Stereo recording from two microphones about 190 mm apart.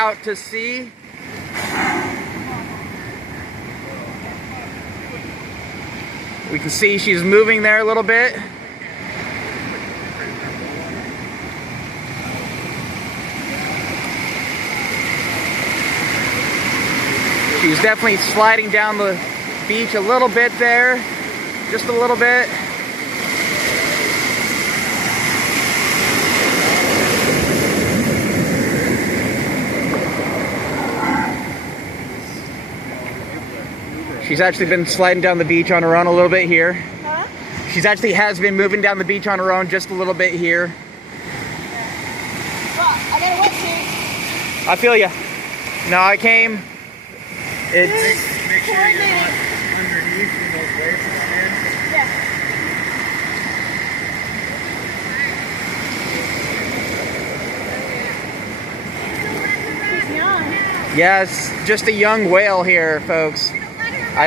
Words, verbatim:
Out to sea. We can see she's moving there a little bit. She's definitely sliding down the beach a little bit there, just a little bit. She's actually been sliding down the beach on her own a little bit here. Huh? She's actually has been moving down the beach on her own just a little bit here. Yeah. Well, I got a wetsuit. I feel ya. No, I came. It's make sure you're not underneath in those waves again. Yeah. She's young. Yes, just a young whale here, folks.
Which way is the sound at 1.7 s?
15° left (ahead or behind).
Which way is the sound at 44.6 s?
10° right (ahead or behind).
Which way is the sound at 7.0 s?
Centre (ahead or behind).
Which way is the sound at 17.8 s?
Centre (ahead or behind).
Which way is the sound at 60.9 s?
Centre (ahead or behind).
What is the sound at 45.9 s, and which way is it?
Speech, centre (ahead or behind).